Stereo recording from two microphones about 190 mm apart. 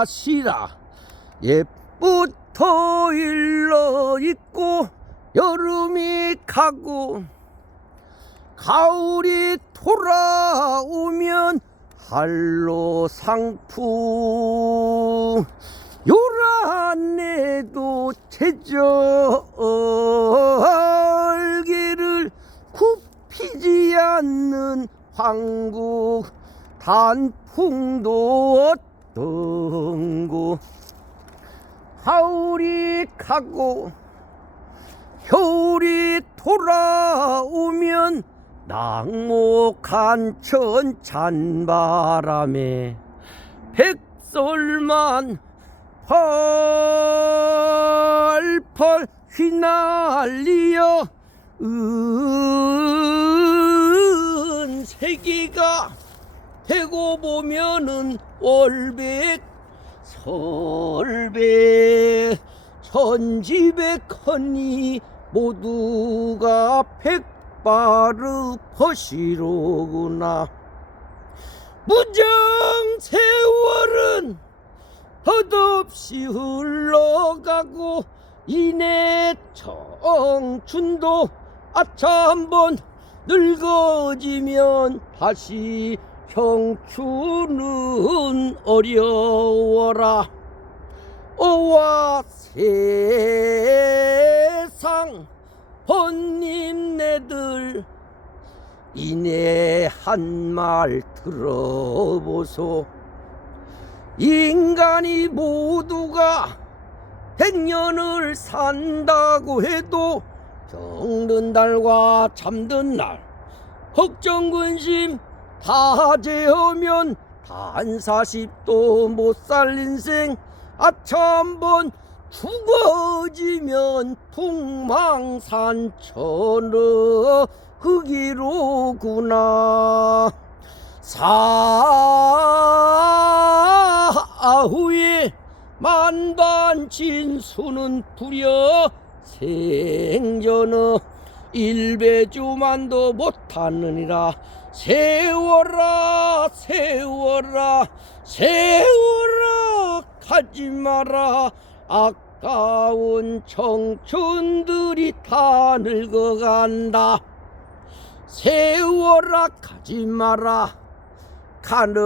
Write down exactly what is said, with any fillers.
시라 옛부터 일러 있고 여름이 가고 가을이 돌아오면 한로 상풍 요란에도 제절기를 굽히지 않는 황국 단풍도 어떤고 가을이 가고 겨울이 돌아오면 낙목한 천 찬바람에 백설만 펄펄 휘날리어 은세기가 되고 보면은 월백 설백 천지백헌이 모두가 백바르 퍼시로구나. 무정 세월은 덧없이 흘러가고 이내 청춘도 아차 한번 늙어지면 다시 청춘은 어려워라. 어와 세상 번님네들 이내 한 말 들어보소. 인간이 모두가 백년을 산다고 해도 병든 날과 잠든 날 걱정 근심 다 제하면 단 사십도 못 살 인생 아차 한번 죽어지면 풍망산천어 흑이로구나. 사후에 만반진수는 부려 생전어 일배주만도 못하느니라. 세워라 세워라 세워라 가지마라. 아까운 청춘들이 다 늙어간다. 세워라 가지마라 가는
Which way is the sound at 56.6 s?
25° left (ahead or behind).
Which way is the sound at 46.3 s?
10° right (ahead or behind).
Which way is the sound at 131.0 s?
15° left (ahead or behind).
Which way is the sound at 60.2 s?
40° left (ahead or behind).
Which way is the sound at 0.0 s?
25° right (ahead or behind).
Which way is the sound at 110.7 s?
20° left (ahead or behind).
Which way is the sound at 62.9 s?
20° left (ahead or behind).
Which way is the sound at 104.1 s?
15° left (ahead or behind).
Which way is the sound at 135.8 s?
25° left (ahead or behind).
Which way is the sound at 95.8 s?
25° left (ahead or behind).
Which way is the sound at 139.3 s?
30° left (ahead or behind).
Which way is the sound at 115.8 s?
20° left (ahead or behind).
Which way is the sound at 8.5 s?
20° right (ahead or behind).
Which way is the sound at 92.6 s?
15° left (ahead or behind).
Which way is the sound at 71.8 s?
20° left (ahead or behind).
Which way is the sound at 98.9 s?
15° left (ahead or behind).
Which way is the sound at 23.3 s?
20° right (ahead or behind).